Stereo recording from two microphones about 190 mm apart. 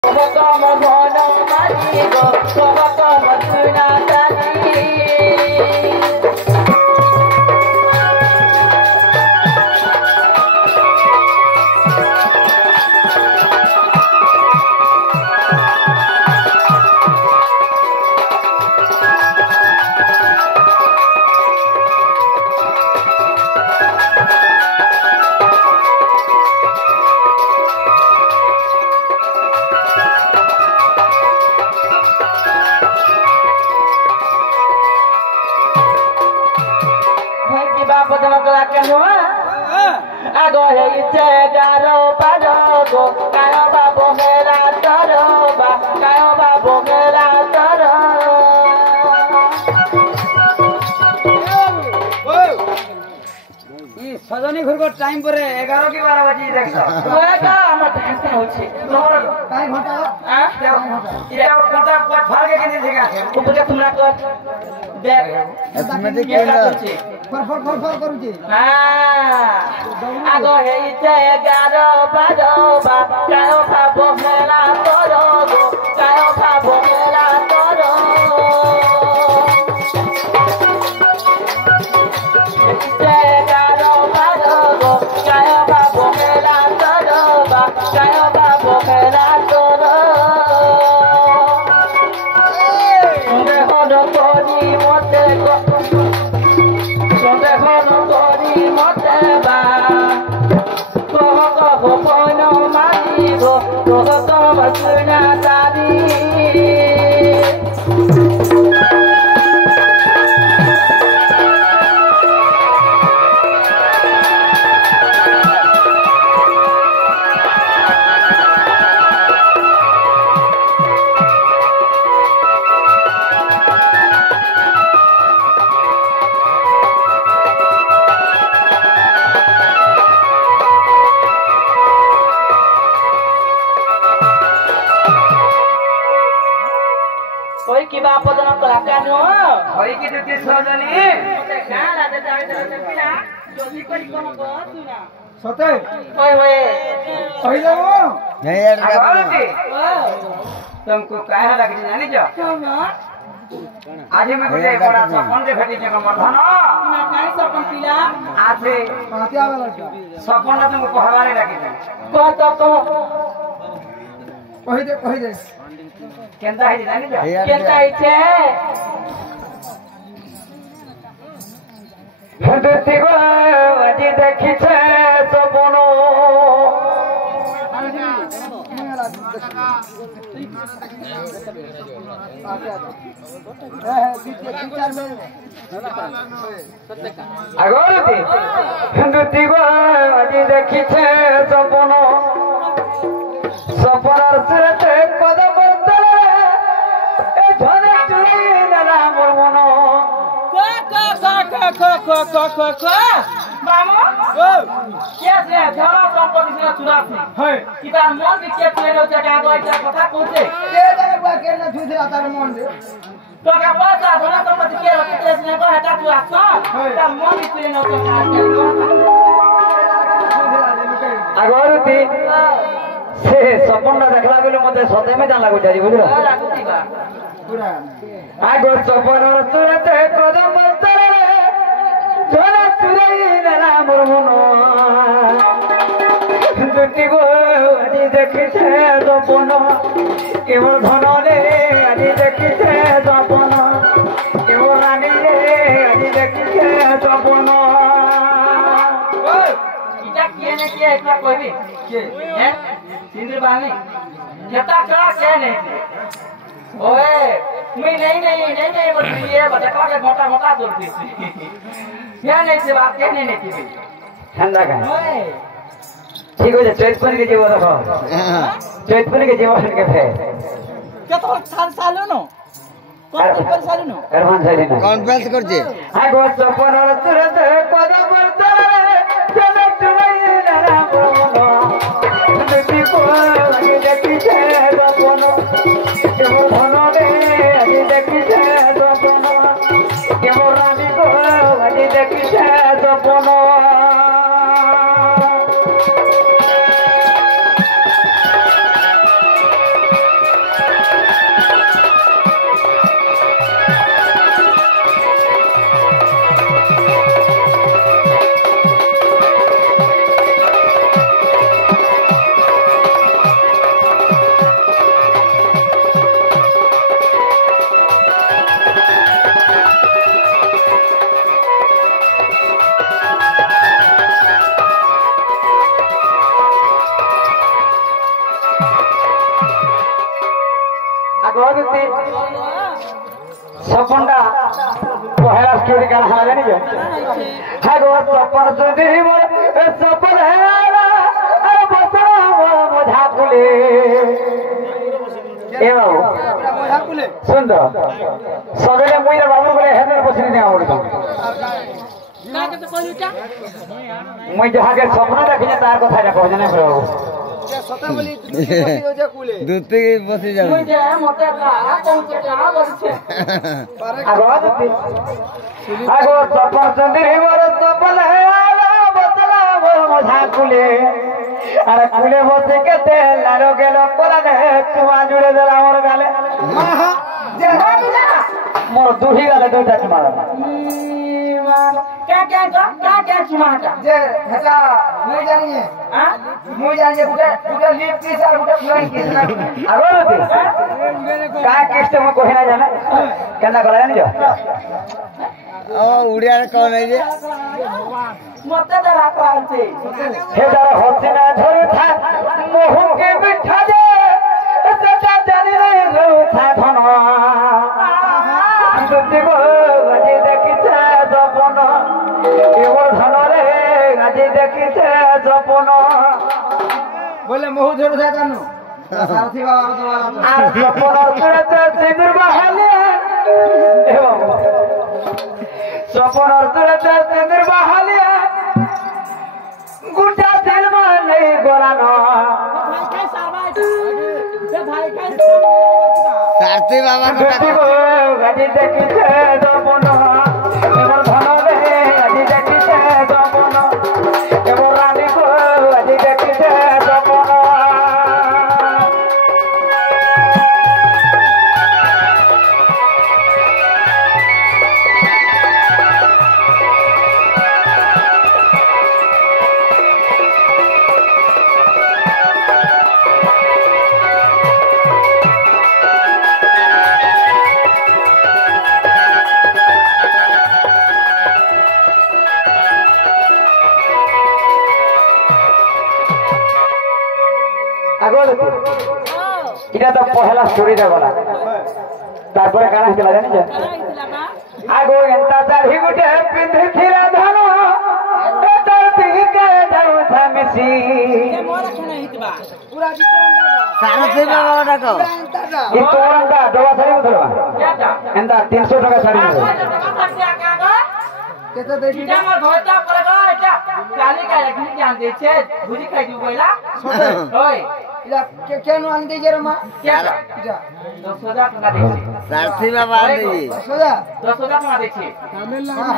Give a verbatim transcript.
কম বন মাঝি গো কম কম চুনা চাঁদি आगो है इच्छे गारो पारो गो कायो बाबो मेरा तरो बा कायो बाबो मेरा तरो ये सजनी घर को टाइम पर ग्यारह की बारह बजे देखो ओए का हम देखता होछे नोर काई घंटा हां क्या घंटा ये और घंटा पट फाड़ के किने जगह है ऊपर के तुमरा कर देख मैजिक कैलेंडर फर फर फर फर करू हां आगो हे इच्छे गारो बारो बा कायो बाबो मेरा तरो गो कायो बाबो मेरा तरो इच्छे गारो बारो गो कायो बाबो मेरा तरो बा कायो बाबो मेरा तरो तुमे होनो कोनी मोते को तुमे होनो कोनी मोते बा कहो कहो कोनो मानी गो कहो कहो चुना चाँदी की बाप तो न कलाकानो होई की देते सजनी ते गाला दे जाय दे पिला जल्दी करी कोन को सुना सते ओए ओए पहिले वो नहीं यार तुमको काहे लग जानी जा आज मैं गुजे बड़ा सपन दे भेटी के मर्धन ना काहे सपन पिला आज पातिया वाला सपन तुमको कहवारे लगी को तो को कहि दे कहि दे केंदा है जानी जा केंदा है छे हदती गो আজি देखि छे सपनो আগরতি हदती गो আজি देखि छे सपनो सपनार सुरते कदम मामो ओ क्या से धरा संपत्ति से चुरासी है किता मन के के तेरे जगह गई जा कथा कोसे के जगह के न छुदे तार मन दे तो का पासा धरा संपत्ति के रखे तेरे ने को हटा तू आसा ता मन के न तो आगरती से सपना देखला बेले मते सते में जान लागो जारी बुझलो लागुती बा पूरा आगो सपना तुरते कदम तरे जोरा तुरई नला मुरमुनो दुटी गो আজি देखि छे सपना केवल धनले আজি देखि छे सपना केवल रानी रे আজি देखि छे सपना ओ इटा किए ने किए एकला कहबी के हैं सिंदूर बानी केता करा के ने ओए मैं नहीं नहीं नहीं नहीं बोल ये बता के मोटा मोटा बोलती क्या नहीं से बात के नहीं नहीं थी ठंडा का ओए ठीक हो जा चैतपन के जीवन रखो चैतपन के जीवन के थे क्या तो साल साल हो ना कॉन्फ्रेंस करते आगो सपन तुरंत पद पड़ता चल चुराई ना बोलो नदी बोल लगे देखी छे सपन केमो धनो रे আজি देखी छे सपन केमो रानी बोल আজি देखी छे सपन सपनटा पहला स्टोरी का हां जानी जो हागो सपन सुधी मोर सपन हेला अरे बसरा मधा कुले ए बाबू मधा कुले सुन दो सबले मुई रे बाबू बोले हेदर बसरी ने आवड़ तो ना के तो कहिटा मुई जहा के सपन देखिने तार कथा जा कह जाने बाबू सता बोली दुती कुले दुती बसी जा मुई जे मोटे का पहुंचे का बसछे आगो दुती आगो सपन चंद्री मोर सपन है आला बतला मधा कुले अरे कुले बसे के ते लारो गेलो कोला दे तुआ जुड़े देला मोर गाले आहा जे होइला मोर दुही गाले दुटा मार क्या क्या क्या क्या क्या चुमाटा जे हटा नहीं जानिए हां मुझे जानिए उधर उधर लिप की सर उधर फ्लाइंग की आगो दे का किस्त में कोई ना जाना केना करा जानी जो ओ उड़िया रे कोन है जे मते डरा कांचे हे डर होते ना धर था मोह के बिठा दे सटा जानी रे रो था धनवा दुती को আজি देखी छे सपन एवर धन रे আজি देखी छे सपन बोले मोह जोड़ था कानो सारथी बाबा तो आ सपन तुरते सिंदूर बहाले एवं सपन तुरते सिंदूर बहाले गुटा दिल में नहीं गोरानो सारथी बाबा আজি देखी छे सपन एवर धन रे আজি देखी छे सपन एवर रानी को আজি देखी छे सपन इटा तो पहला स्टोरी दे गला तारपरे काना हितला जानि जे आगो एंता दाढ़ी गुटे पिंध थिरा धन तर दिके जाऊ था मिसी ए मोरा खना हितबा पूरा सारथी बाबा डाको ई तोरंगा डोवा सारी उधरवा क्या एंता तीन सौ टका सारी केते देखि इटा मोर घोटा परगो इटा काली का एकनी जान दे छे भुजी खाइ दू पहिला होय इला के केनो आन दे जरमा क्या इटा दस हजार टका दे सारथी बाबा दे दस हजार दस हजार टका दे छे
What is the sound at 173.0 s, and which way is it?
Music, 25° right (ahead or behind).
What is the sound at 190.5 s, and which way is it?
Music, 50° right (ahead or behind).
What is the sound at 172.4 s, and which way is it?
Speech, 50° right (ahead or behind).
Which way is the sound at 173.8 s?
50° right (ahead or behind).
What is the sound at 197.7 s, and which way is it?
Music, 50° right (ahead or behind).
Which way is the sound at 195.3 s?
50° right (ahead or behind).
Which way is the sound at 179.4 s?
25° right (ahead or behind).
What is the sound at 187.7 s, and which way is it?
Chatter, 50° right (ahead or behind).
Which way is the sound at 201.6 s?
5° left (ahead or behind).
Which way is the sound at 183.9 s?
10° right (ahead or behind).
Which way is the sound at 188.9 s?
50° right (ahead or behind).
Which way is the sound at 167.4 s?
50° right (ahead or behind).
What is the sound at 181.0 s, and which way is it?
Speech, 50° left (ahead or behind).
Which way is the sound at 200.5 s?
35° left (ahead or behind).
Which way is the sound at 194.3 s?
50° right (ahead or behind).